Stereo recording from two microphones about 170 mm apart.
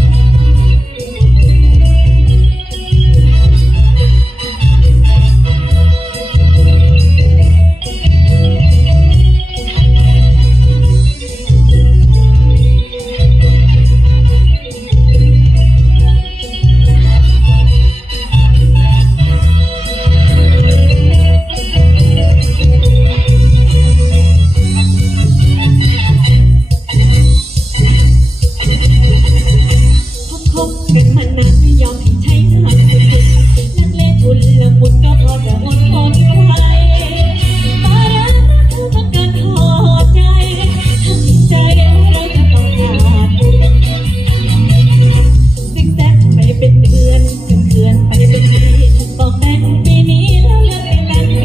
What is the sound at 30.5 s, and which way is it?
Music, 35° right (ahead or behind).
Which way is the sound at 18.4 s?
35° right (ahead or behind).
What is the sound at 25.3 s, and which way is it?
Music, 35° right (ahead or behind).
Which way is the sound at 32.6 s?
35° right (ahead or behind).